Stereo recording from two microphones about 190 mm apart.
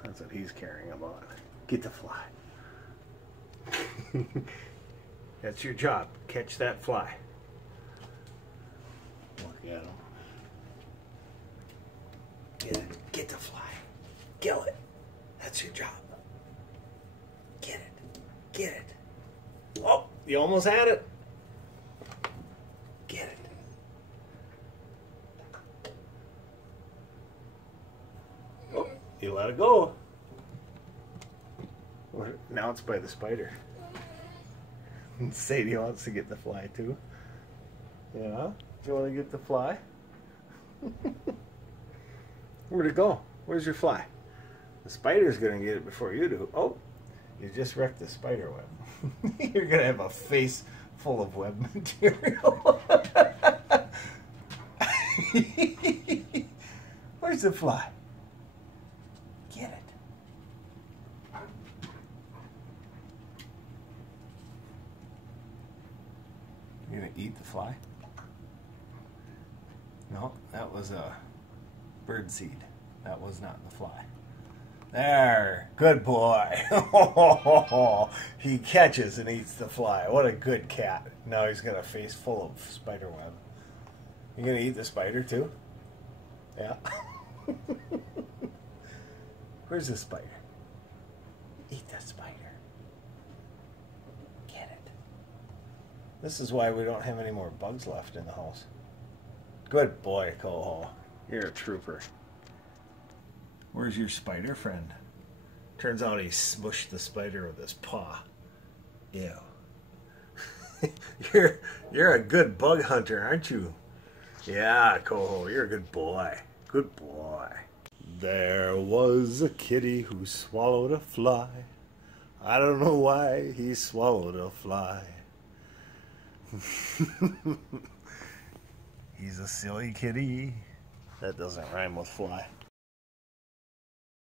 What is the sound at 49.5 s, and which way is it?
Speech, 20° left (ahead or behind).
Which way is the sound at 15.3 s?
40° left (ahead or behind).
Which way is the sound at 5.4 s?
10° left (ahead or behind).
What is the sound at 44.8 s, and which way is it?
Speech, 15° left (ahead or behind).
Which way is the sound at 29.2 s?
35° left (ahead or behind).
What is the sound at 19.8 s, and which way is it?
A man's voice, 45° left (ahead or behind).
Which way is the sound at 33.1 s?
5° right (ahead or behind).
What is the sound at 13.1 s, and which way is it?
Speech, 40° left (ahead or behind).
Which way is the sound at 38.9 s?
5° left (ahead or behind).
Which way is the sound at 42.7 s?
10° left (ahead or behind).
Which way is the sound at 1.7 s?
15° left (ahead or behind).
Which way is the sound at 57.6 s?
15° left (ahead or behind).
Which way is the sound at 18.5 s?
45° left (ahead or behind).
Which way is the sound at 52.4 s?
20° left (ahead or behind).